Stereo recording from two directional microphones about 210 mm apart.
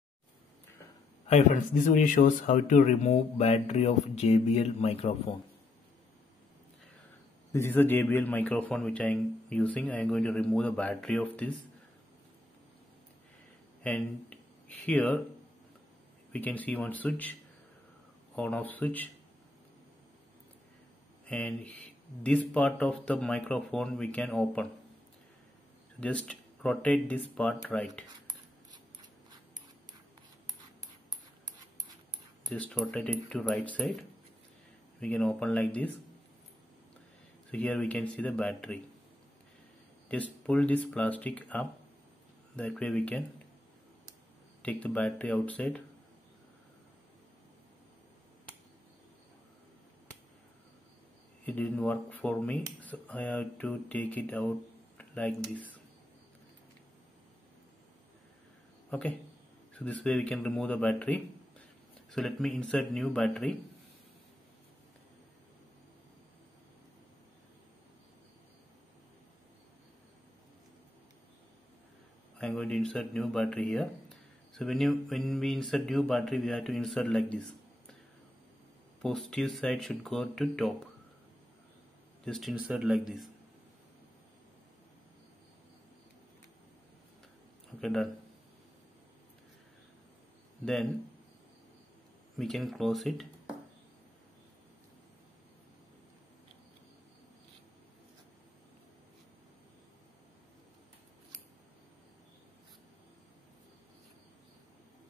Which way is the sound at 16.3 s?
5° left (ahead or behind).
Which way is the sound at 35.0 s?
5° left (ahead or behind).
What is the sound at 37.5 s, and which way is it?
Speech, 5° left (ahead or behind).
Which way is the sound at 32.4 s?
5° left (ahead or behind).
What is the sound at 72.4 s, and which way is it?
Speech, 5° left (ahead or behind).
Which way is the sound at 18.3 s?
5° left (ahead or behind).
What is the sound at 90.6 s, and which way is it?
Speech, centre (ahead or behind).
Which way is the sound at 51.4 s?
5° left (ahead or behind).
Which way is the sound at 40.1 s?
5° left (ahead or behind).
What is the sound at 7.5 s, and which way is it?
A man's voice, 10° left (ahead or behind).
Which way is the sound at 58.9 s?
5° left (ahead or behind).